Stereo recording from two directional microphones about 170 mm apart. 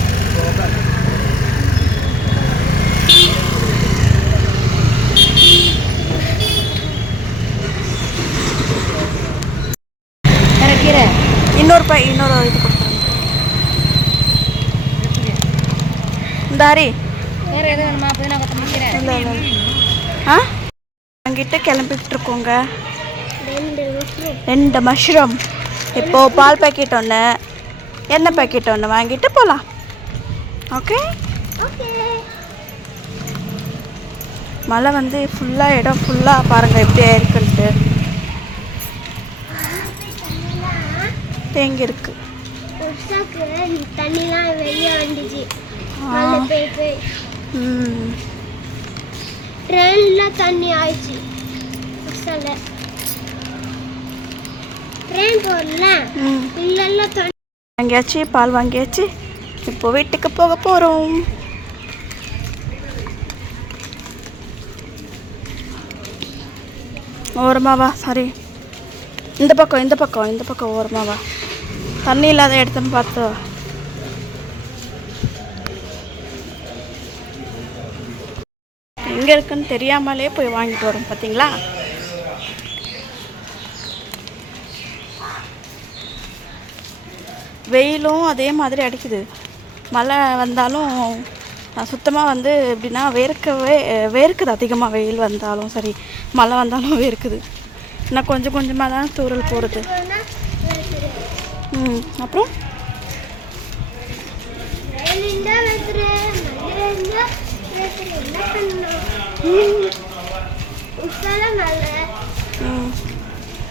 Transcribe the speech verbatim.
ಇನ್ನೂರು ರೂಪಾಯಿ ಇನ್ನೂರು ಇದು ಕೊಡ್ತಾರೆ ದಾರಿ ಹಾಂ அங்கிட்ட கிளம்பிட்டு இருக்கோங்க. ரெண்டு மஷ்ரூம் இப்போது பால் பேக்கெட் ஒன்று எண்ணெய் பேக்கெட் ஒன்று வாங்கிட்டு போகலாம். ஓகே மழை வந்து ஃபுல்லாக இடம் ஃபுல்லாக பாருங்கள் எப்படியே இருக்குன்ட்டு தேங்கி இருக்கு. தண்ணிலாம் வெளியே வந்துச்சு. ட்ரெயினில் தண்ணி ஆயிடுச்சு. ட்ரெயின் போகல இல்லைல்ல தண்ணி வாங்கியாச்சு பால் வாங்கியாச்சு. இப்போ வீட்டுக்கு போக போகிறோம். ஓரமாவா சாரி இந்த பக்கம் இந்த பக்கம் இந்த பக்கம் ஓரமாவா தண்ணி இல்லாத இடத்துன்னு பார்த்து எங்கே இருக்குன்னு தெரியாமலே போய் வாங்கிட்டு வரோம் பார்த்தீங்களா. வெயிலும் அதே மாதிரி அடிக்குது. மழை வந்தாலும் சுத்தமாக வந்து எப்படின்னா வேர்க்கவே வேர்க்குது. அதிகமாக வெயில் வந்தாலும் சரி மழை வந்தாலும் வேர்க்குது. நான் கொஞ்சம் கொஞ்சமாக தான் தூரல் போகிறது. ம் அப்புறம் ம்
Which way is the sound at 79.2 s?
Centre (ahead or behind).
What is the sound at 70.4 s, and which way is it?
A woman's voice, centre (ahead or behind).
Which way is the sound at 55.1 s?
65° left (ahead or behind).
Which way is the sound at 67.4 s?
5° left (ahead or behind).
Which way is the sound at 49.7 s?
90° left.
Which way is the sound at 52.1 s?
90° left.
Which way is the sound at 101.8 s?
25° left (ahead or behind).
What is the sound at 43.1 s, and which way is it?
A child's voice, 85° left.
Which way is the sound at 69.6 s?
20° left (ahead or behind).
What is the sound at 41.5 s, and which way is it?
Speech, 20° left (ahead or behind).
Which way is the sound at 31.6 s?
55° left (ahead or behind).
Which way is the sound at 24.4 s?
15° left (ahead or behind).